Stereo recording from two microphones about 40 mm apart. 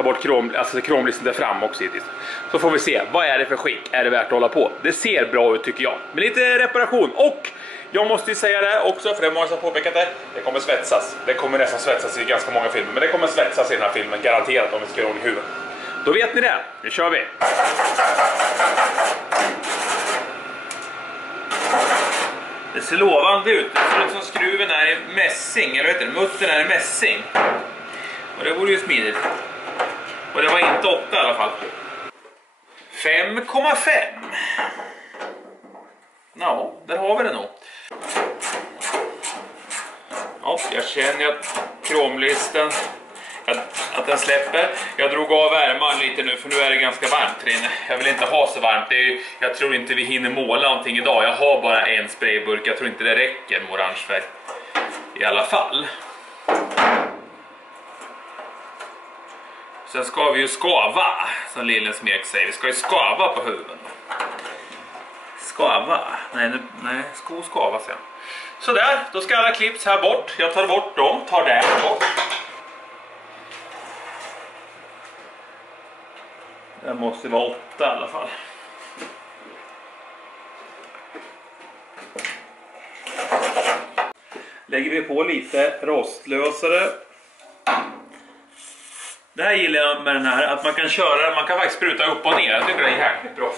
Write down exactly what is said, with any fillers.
bort krom, alltså kromlisten där fram också. Så får vi se, vad är det för skick? Är det värt att hålla på? Det ser bra ut tycker jag. Men lite reparation. Och jag måste ju säga det också, för det är många som har påpekat det. Det kommer svetsas. Det kommer nästan svetsas i ganska många filmer. Men det kommer svetsas i den här filmen, garanterat, om vi ska göra i huvudet. Då vet ni det. Nu kör vi. Det ser lovande ut. Det ser ut som skruven är i mässing. Eller vet du, muttern är i mässing. Och det vore ju smidigt. Och det var inte åtta i alla fall. fem komma fem. Ja, där har vi det nog. Ja, jag känner att kromlisten, att, att den släpper. Jag drog av värman lite nu, för nu är det ganska varmt inne. Jag vill inte ha så varmt. Det är ju, jag tror inte vi hinner måla någonting idag. Jag har bara en sprayburk. Jag tror inte det räcker med orange färg. I alla fall. Sen ska vi ju skava, som Lillen Smek säger. Vi ska ju skava på huvudet. Skava? Nej, nu, nej sko skava sen. Så där, då ska alla klipps här bort. Jag tar bort dem, tar där bort. Det måste vara åtta i alla fall. Lägger vi på lite rostlösare. Det här gillar jag med den här, att man kan köra, man kan faktiskt spruta upp och ner. Jag tycker det är jäkligt bra.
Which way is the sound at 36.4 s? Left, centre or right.
Centre.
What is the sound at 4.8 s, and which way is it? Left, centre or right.
Speech, left.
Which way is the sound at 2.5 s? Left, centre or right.
Centre.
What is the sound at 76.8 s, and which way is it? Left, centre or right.
A man's voice, centre.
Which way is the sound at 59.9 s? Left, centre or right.
Centre.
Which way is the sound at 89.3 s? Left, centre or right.
Centre.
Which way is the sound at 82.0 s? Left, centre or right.
Centre.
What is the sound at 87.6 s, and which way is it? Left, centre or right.
Wood, centre.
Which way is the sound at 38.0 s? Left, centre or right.
Centre.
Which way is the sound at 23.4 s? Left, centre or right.
Centre.